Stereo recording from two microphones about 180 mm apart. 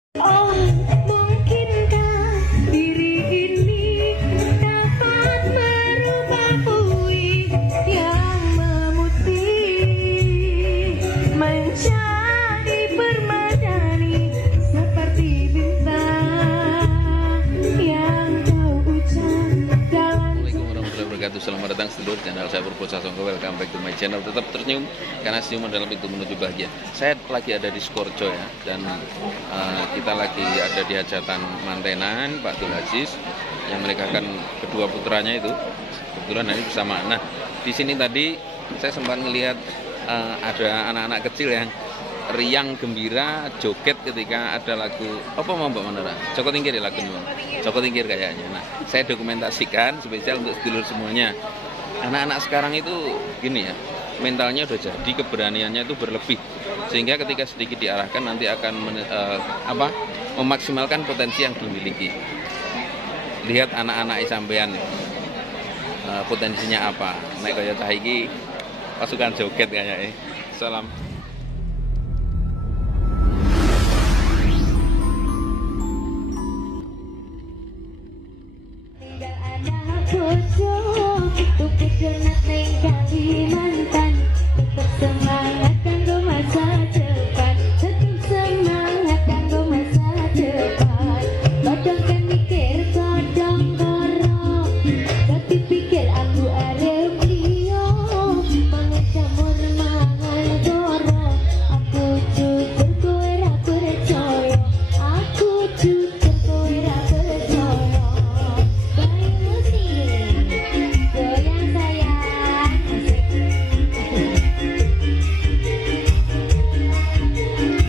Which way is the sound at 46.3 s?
Centre (ahead or behind).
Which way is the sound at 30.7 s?
5° right (ahead or behind).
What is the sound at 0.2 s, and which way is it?
Music, 35° left (ahead or behind).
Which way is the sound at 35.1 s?
5° right (ahead or behind).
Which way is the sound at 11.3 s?
10° left (ahead or behind).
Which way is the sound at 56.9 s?
5° right (ahead or behind).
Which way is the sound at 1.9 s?
45° left (ahead or behind).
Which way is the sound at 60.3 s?
5° right (ahead or behind).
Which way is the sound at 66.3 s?
10° right (ahead or behind).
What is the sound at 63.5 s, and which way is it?
Speech, 10° right (ahead or behind).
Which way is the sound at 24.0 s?
5° right (ahead or behind).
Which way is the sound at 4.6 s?
55° left (ahead or behind).